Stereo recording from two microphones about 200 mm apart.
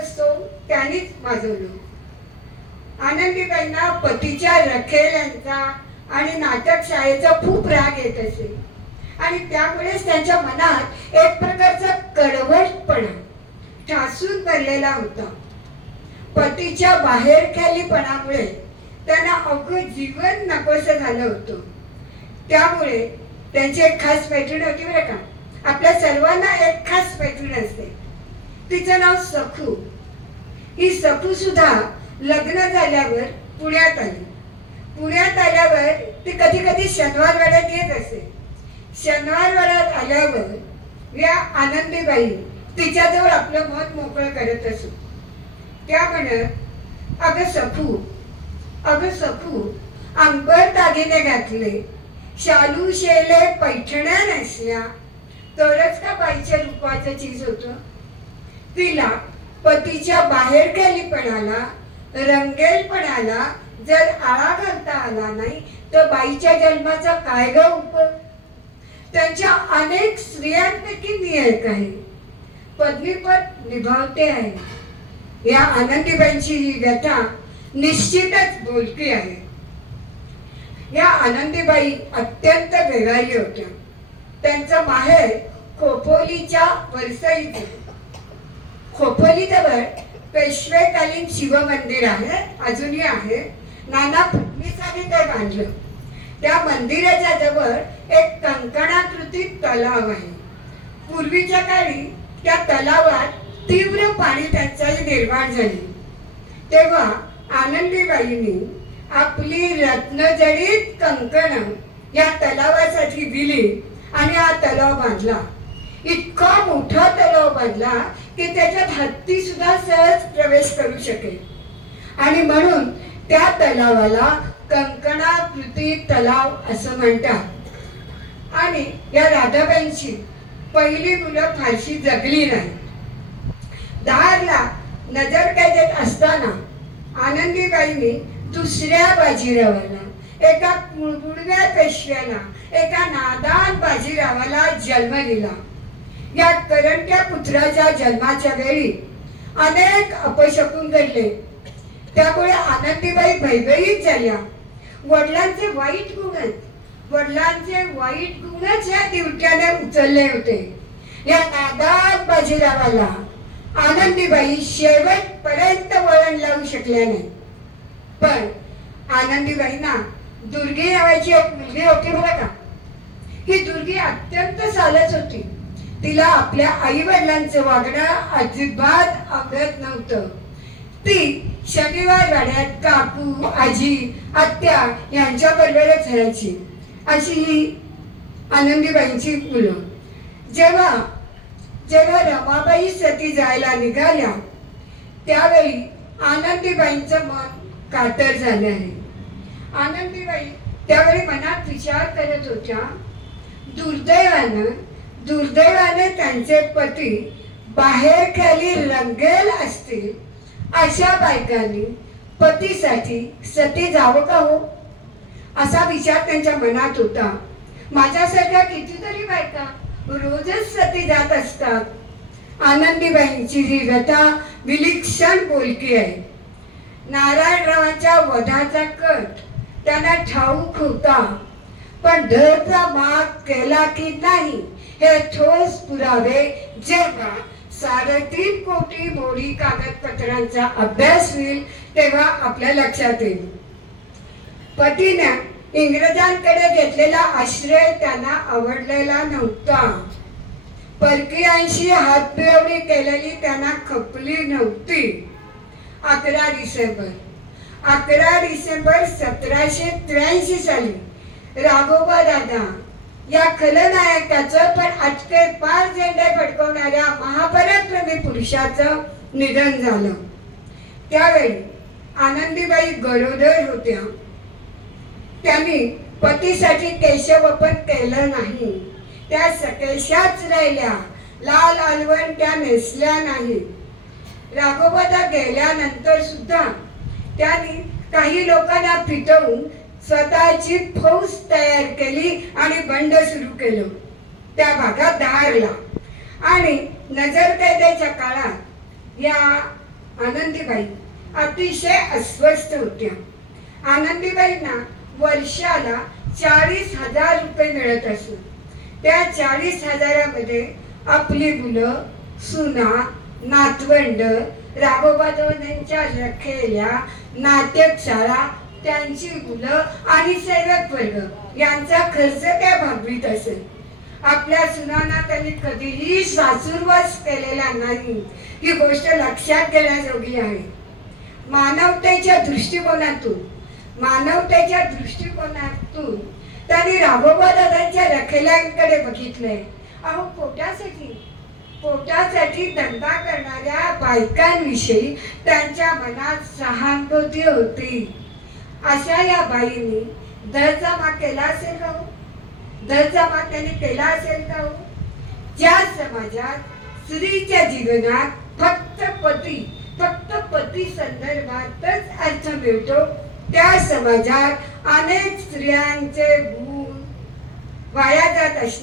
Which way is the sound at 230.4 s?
50° left (ahead or behind).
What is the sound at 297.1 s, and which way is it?
A woman's voice, 55° left (ahead or behind).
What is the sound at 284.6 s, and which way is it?
A woman's voice, 55° left (ahead or behind).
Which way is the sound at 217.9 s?
55° left (ahead or behind).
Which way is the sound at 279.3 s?
55° left (ahead or behind).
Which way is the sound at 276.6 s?
55° left (ahead or behind).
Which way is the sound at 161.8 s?
55° left (ahead or behind).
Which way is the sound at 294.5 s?
55° left (ahead or behind).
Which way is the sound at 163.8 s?
55° left (ahead or behind).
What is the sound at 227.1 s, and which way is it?
A woman's voice, 55° left (ahead or behind).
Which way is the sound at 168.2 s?
55° left (ahead or behind).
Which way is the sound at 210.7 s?
55° left (ahead or behind).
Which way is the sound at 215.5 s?
55° left (ahead or behind).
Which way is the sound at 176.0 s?
55° left (ahead or behind).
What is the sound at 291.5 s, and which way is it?
A woman's voice, 55° left (ahead or behind).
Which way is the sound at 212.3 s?
55° left (ahead or behind).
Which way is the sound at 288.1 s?
55° left (ahead or behind).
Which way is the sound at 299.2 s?
55° left (ahead or behind).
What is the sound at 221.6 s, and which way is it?
A woman's voice, 55° left (ahead or behind).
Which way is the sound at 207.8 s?
55° left (ahead or behind).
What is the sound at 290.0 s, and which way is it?
A woman's voice, 55° left (ahead or behind).